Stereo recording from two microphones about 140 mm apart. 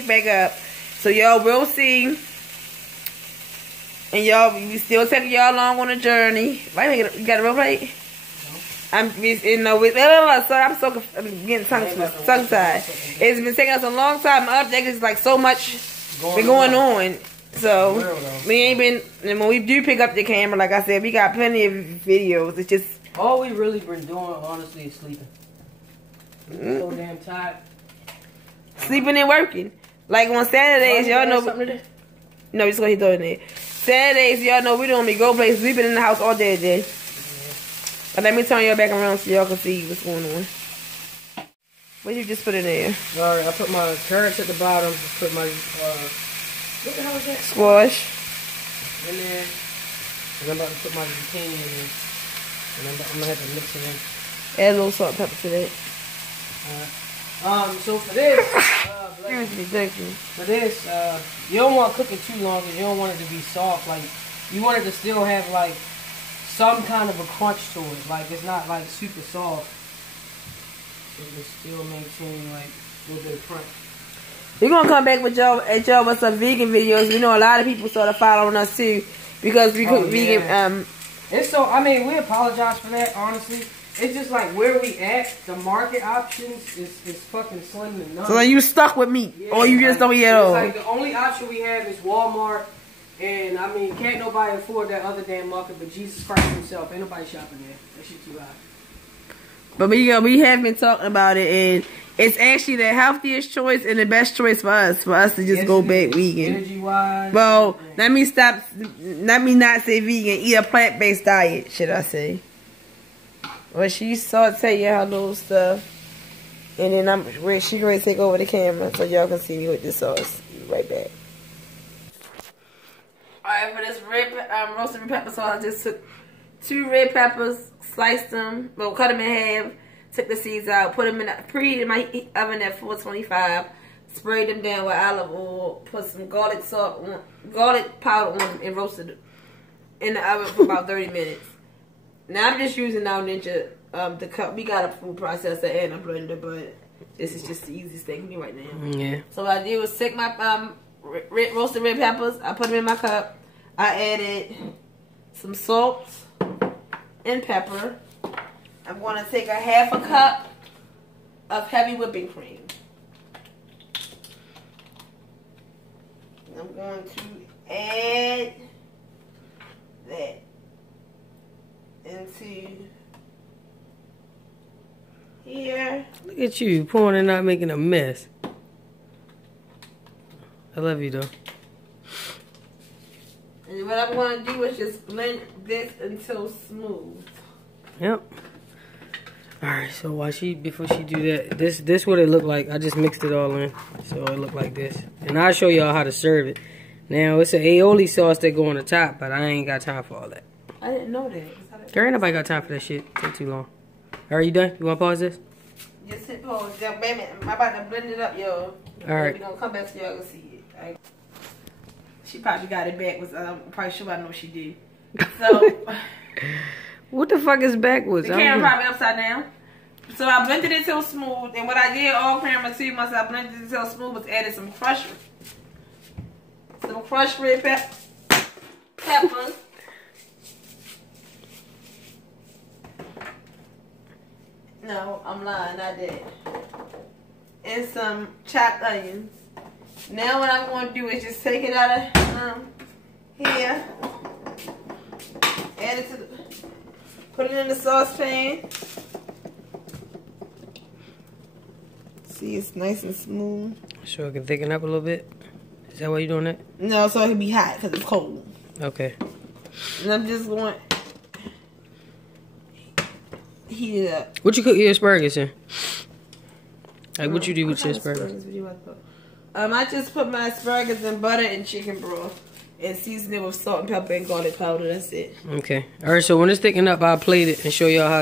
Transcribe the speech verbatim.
back up. So y'all will see. And y'all, we still taking y'all along on a journey. Right? You got a real plate? No. I'm, you know, with, uh, sorry, I'm so I'm getting tongue tongue tied. It's been taking us a long time to update. It's like so much going been going on. on. So we ain't been. And when we do pick up the camera, like I said, we got plenty of videos. It's just all we really been doing, honestly, is sleeping. Mm-hmm. So damn tired. Sleeping and working. Like on Saturdays, y'all know. No, we just gonna throw it in there. Saturdays, y'all know we don't be go places. We've been in the house all day today. Yeah. But let me turn y'all back around so y'all can see what's going on. What you just put in there? Alright, I put my carrots at the bottom. Put my uh, what the hell is that? Squash. In there. And I'm about to put my zucchini in there. And I'm, about, I'm gonna have to mix it in. Add a little salt and pepper to that. Alright. Um, so for this, uh, for this, uh, you don't want to cook it too long because you don't want it to be soft. Like, you want it to still have, like, some kind of a crunch to it. Like, it's not, like, super soft. So it still maintain, like, a little bit of crunch. We're going to come back with y'all at y'all with some vegan videos. We know a lot of people started following us, too, because we cook oh, yeah. vegan. Um, it's so, I mean, we apologize for that, honestly. It's just like where we at, the market options is, is fucking slim to none. So like you stuck with meat, yeah, or you just like, don't eat at all. Like the only option we have is Walmart, and I mean, can't nobody afford that other damn market but Jesus Christ himself. Ain't nobody shopping there. That shit too high. But we, you know, we have been talking about it, and it's actually the healthiest choice and the best choice for us, for us to just yes, go back vegan. Energy-wise. Well, everything. let me stop, let me not say vegan, eat a plant-based diet, should I say. Well, she saute her little stuff, and then I'm where she ready to take over the camera so y'all can see me with this sauce. Right back. Alright, for this red um, roasted pepper sauce, I just took two red peppers, sliced them, well, cut them in half, took the seeds out, put them in, preheated my oven at four twenty-five, sprayed them down with olive oil, put some garlic salt, on, garlic powder on them, and roasted them in the oven for about thirty minutes. Now I'm just using our Ninja um, to cut. We got a food processor and a blender, but this is just the easiest thing for me right now. Yeah. So what I did was take my um red, roasted red peppers. I put them in my cup. I added some salt and pepper. I'm going to take a half a cup of heavy whipping cream. I'm going to add that into here. Look at you pouring and not making a mess. I love you though. And what I'm going to do is just blend this until smooth. Yep. Alright, so while she, before she do that, this this what it looked like. I just mixed it all in. So it looked like this. And I'll show y'all how to serve it. Now, it's an aioli sauce that go on the top, but I ain't got time for all that. I didn't know that. There ain't nobody got time for that shit. Take too long. Are you done? You want to pause this? Just hit pause. Wait a minute. I'm about to blend it up, y'all. Alright. We're going to come back so y'all can see it. Right. She probably got it backwards. I'm probably sure I know she did. So... What the fuck is backwards? The camera probably upside down. So I blended it till smooth. And what I did all camera too, once I blended it till smooth, was added some crushed, some crushed red pep peppers. No, I'm lying, not that. And some chopped onions. Now what I'm going to do is just take it out of um, here. Add it to the... Put it in the saucepan. See, it's nice and smooth. So it can thicken up a little bit? Is that why you're doing that? No, so it can be hot because it's cold. Okay. And I'm just going to heat it up. What you cook your asparagus in? Like, um, what you do with your asparagus? Um, I just put my asparagus in butter and chicken broth. And season it with salt and pepper and garlic powder. That's it. Okay. All right. So when it's thickened up, I'll plate it and show y'all how.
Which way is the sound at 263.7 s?
Centre (ahead or behind).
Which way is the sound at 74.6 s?
15° left (ahead or behind).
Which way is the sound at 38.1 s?
Centre (ahead or behind).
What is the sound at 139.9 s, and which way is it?
Speech, 10° left (ahead or behind).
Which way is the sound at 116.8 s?
15° left (ahead or behind).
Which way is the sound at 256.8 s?
50° right (ahead or behind).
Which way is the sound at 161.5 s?
Centre (ahead or behind).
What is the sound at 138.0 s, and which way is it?
Speech, 40° left (ahead or behind).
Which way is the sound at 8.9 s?
Centre (ahead or behind).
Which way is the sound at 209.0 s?
5° right (ahead or behind).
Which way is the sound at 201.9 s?
Centre (ahead or behind).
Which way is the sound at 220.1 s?
Centre (ahead or behind).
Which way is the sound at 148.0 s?
10° left (ahead or behind).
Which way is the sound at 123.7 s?
25° left (ahead or behind).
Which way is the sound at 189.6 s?
Centre (ahead or behind).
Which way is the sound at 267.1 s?
10° right (ahead or behind).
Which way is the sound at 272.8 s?
25° right (ahead or behind).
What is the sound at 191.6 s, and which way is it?
Speech, 15° right (ahead or behind).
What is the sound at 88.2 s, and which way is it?
Speech, 5° left (ahead or behind).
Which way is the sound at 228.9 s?
5° right (ahead or behind).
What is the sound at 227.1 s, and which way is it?
A woman's voice, centre (ahead or behind).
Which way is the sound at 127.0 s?
20° left (ahead or behind).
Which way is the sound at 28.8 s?
5° left (ahead or behind).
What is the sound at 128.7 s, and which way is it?
Speech, 20° left (ahead or behind).